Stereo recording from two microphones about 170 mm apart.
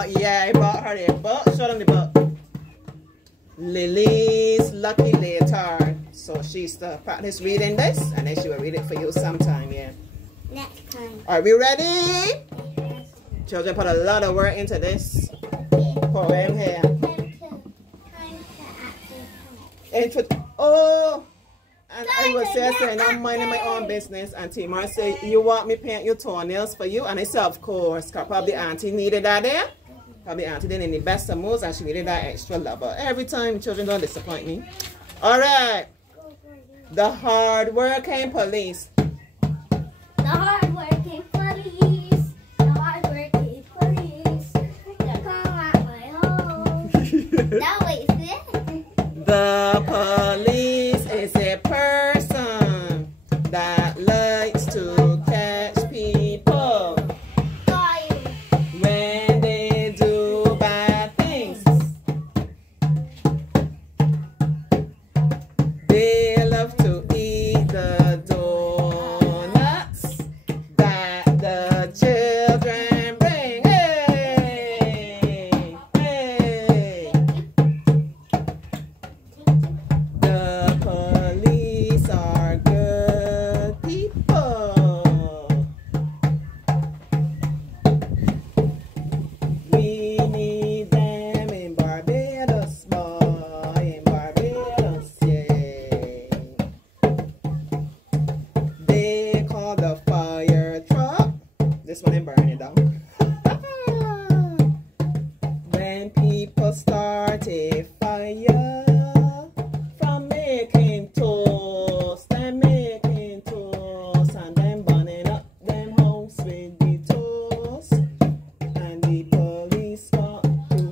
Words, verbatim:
Yeah, I bought her a book. Show them the book. Lily's Lucky Leotard. So she's to practice reading this, and then she will read it for you sometime, yeah. Next time. Are we ready? Yes. Children put a lot of work into this poem here. And for, oh, and I was saying, I'm minding my own business. And Timur said, you want me paint your toenails for you? And I said, of course, because probably auntie needed that there. Probably auntie did in the best of moods, and she needed that extra love. But every time, children don't disappoint me. All right. The hard-working police. The hard-working police. The hard-working police. They come at my home. That way is it. The police is a person that likes to catch people when they do bad things. They love to eat the donuts that the children bring. Hey, hey. The police are good people. We need them in Barbados, boy, in Barbados, yeah. They call the fire truck. This one ain't burning it down. When people start a fire from making toast and making toast and then burning up them house with the toast, and the police come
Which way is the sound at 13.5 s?
20° left (ahead or behind).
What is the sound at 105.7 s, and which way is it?
Music, 15° left (ahead or behind).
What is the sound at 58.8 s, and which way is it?
Music, 15° left (ahead or behind).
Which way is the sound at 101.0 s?
15° left (ahead or behind).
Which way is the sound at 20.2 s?
20° left (ahead or behind).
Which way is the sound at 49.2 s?
10° left (ahead or behind).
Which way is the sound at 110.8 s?
15° left (ahead or behind).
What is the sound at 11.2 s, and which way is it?
Speech, 15° left (ahead or behind).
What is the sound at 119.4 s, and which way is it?
Music, 15° left (ahead or behind).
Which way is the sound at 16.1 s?
20° left (ahead or behind).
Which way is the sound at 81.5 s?
15° left (ahead or behind).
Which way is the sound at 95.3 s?
15° left (ahead or behind).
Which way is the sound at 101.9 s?
15° left (ahead or behind).